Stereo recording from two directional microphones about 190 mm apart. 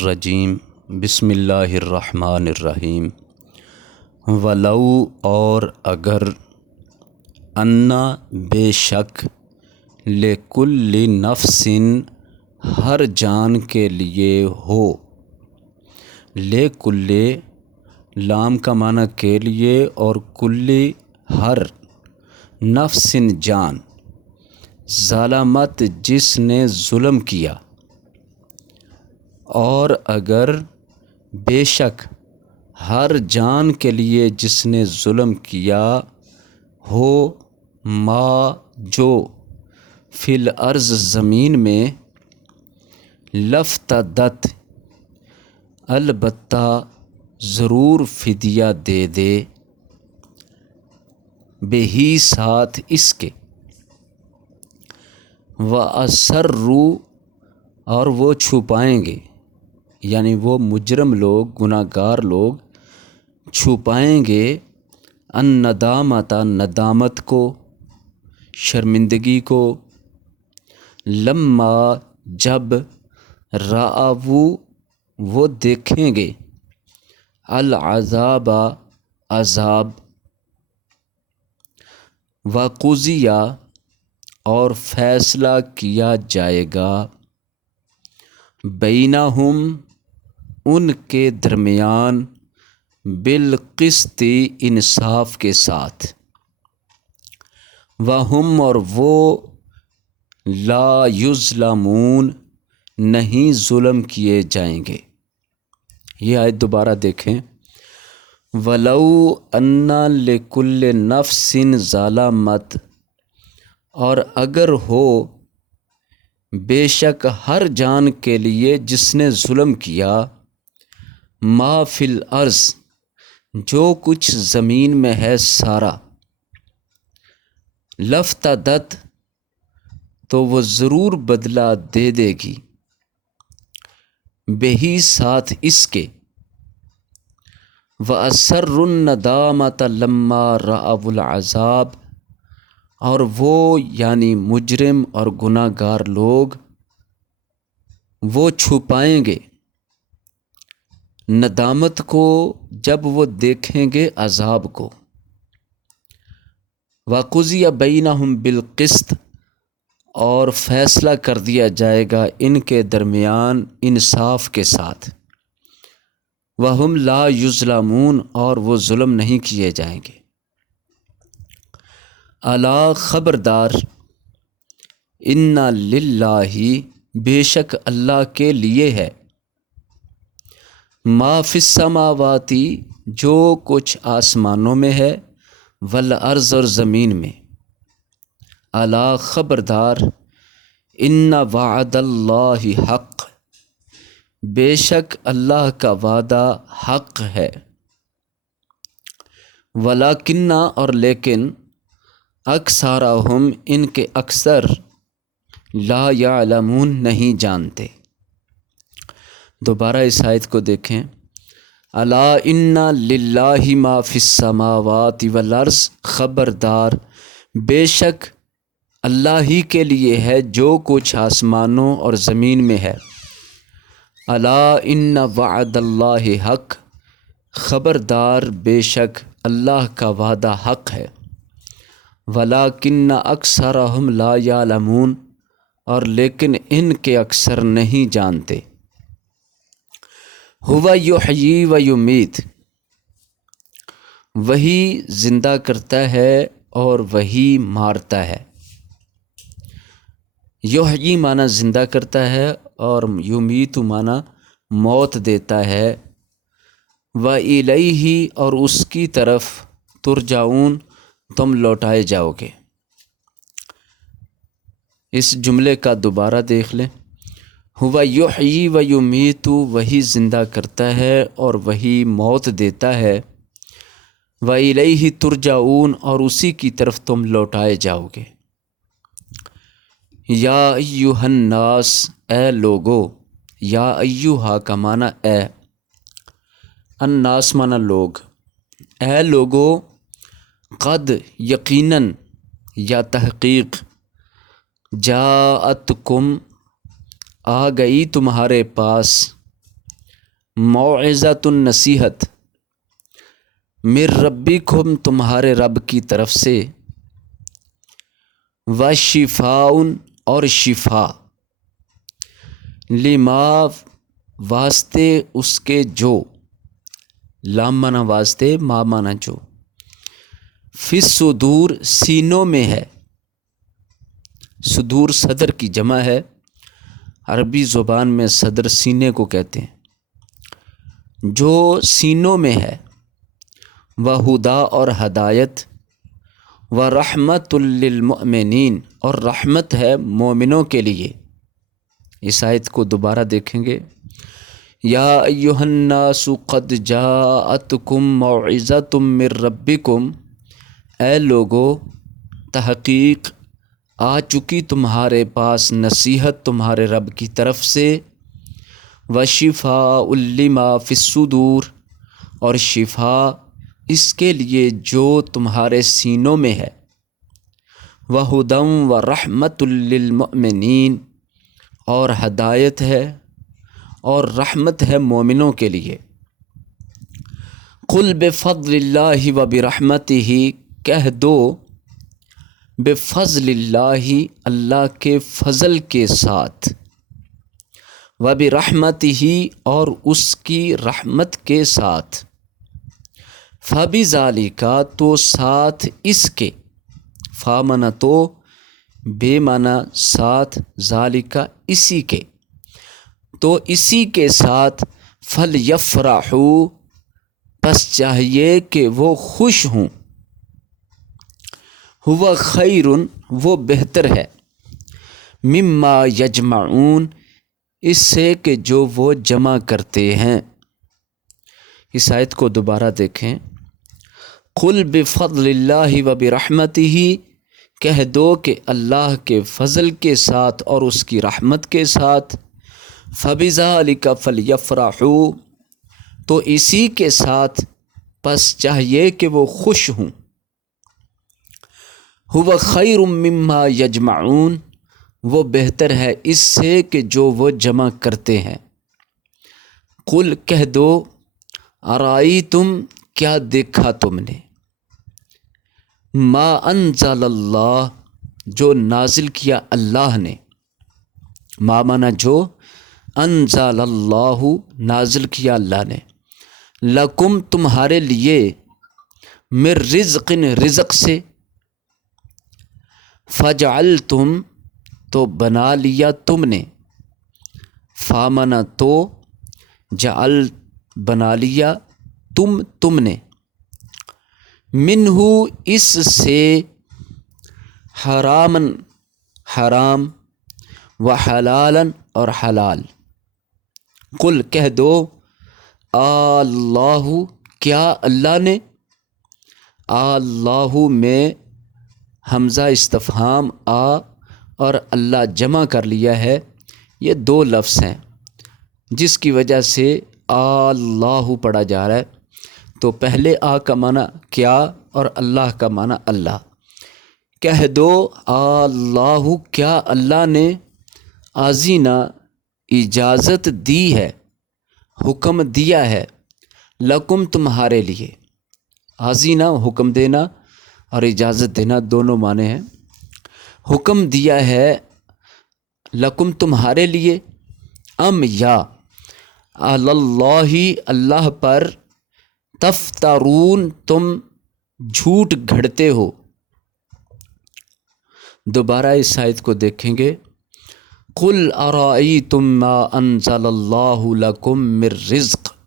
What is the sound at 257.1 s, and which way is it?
Speech, 40° right (ahead or behind).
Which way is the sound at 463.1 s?
50° right (ahead or behind).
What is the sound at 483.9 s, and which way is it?
Chewing, 50° right (ahead or behind).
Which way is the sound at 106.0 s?
45° right (ahead or behind).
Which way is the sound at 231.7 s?
45° right (ahead or behind).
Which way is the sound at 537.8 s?
50° right (ahead or behind).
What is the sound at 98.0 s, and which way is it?
Speech, 50° right (ahead or behind).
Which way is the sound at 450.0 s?
50° right (ahead or behind).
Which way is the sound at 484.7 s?
50° right (ahead or behind).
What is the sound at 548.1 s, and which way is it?
Speech, 55° right (ahead or behind).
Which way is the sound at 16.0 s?
50° right (ahead or behind).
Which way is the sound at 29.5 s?
50° right (ahead or behind).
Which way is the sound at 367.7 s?
45° right (ahead or behind).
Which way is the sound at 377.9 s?
50° right (ahead or behind).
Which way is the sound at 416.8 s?
50° right (ahead or behind).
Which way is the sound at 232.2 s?
50° right (ahead or behind).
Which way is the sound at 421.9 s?
50° right (ahead or behind).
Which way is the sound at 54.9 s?
45° right (ahead or behind).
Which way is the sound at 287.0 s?
50° right (ahead or behind).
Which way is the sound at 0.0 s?
45° right (ahead or behind).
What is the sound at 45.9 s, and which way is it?
Speech, 45° right (ahead or behind).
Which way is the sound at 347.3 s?
50° right (ahead or behind).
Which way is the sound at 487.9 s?
50° right (ahead or behind).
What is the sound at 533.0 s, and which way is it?
Speech, 55° right (ahead or behind).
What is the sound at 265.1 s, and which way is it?
Speech, 45° right (ahead or behind).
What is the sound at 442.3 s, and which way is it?
Speech, 50° right (ahead or behind).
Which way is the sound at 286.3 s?
50° right (ahead or behind).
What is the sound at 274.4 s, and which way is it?
Speech, 45° right (ahead or behind).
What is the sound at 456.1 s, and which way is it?
Speech, 50° right (ahead or behind).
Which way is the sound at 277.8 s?
45° right (ahead or behind).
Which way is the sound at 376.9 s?
50° right (ahead or behind).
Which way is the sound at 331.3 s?
50° right (ahead or behind).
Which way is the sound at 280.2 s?
45° right (ahead or behind).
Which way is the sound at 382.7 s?
45° right (ahead or behind).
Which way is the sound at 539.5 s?
50° right (ahead or behind).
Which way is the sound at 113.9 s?
50° right (ahead or behind).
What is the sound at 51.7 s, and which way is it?
Speech, 45° right (ahead or behind).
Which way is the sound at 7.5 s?
45° right (ahead or behind).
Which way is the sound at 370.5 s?
45° right (ahead or behind).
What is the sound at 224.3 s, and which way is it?
Speech, 50° right (ahead or behind).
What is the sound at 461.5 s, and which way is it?
Speech, 50° right (ahead or behind).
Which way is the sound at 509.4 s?
50° right (ahead or behind).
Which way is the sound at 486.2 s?
50° right (ahead or behind).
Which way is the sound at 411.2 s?
50° right (ahead or behind).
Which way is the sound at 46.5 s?
45° right (ahead or behind).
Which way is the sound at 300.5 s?
45° right (ahead or behind).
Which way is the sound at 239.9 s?
50° right (ahead or behind).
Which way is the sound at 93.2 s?
50° right (ahead or behind).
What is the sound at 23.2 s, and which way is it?
Speech, 45° right (ahead or behind).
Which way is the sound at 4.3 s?
45° right (ahead or behind).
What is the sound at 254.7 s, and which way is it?
Speech, 45° right (ahead or behind).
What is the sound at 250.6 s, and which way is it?
Speech, 50° right (ahead or behind).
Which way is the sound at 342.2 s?
50° right (ahead or behind).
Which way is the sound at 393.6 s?
50° right (ahead or behind).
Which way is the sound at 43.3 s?
50° right (ahead or behind).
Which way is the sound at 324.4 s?
50° right (ahead or behind).